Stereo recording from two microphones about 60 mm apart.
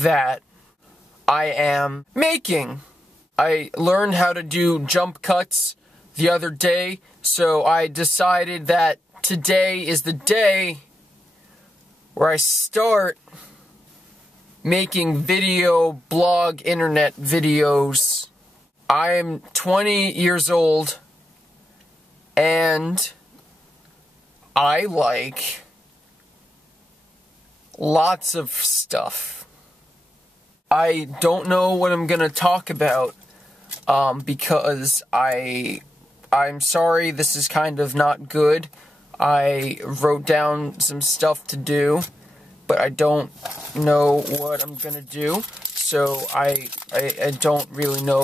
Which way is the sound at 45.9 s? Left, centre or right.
Centre.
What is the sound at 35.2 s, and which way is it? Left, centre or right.
Speech, centre.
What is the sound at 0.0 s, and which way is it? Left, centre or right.
Speech, centre.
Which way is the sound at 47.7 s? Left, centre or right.
Centre.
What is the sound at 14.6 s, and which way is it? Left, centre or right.
Speech, centre.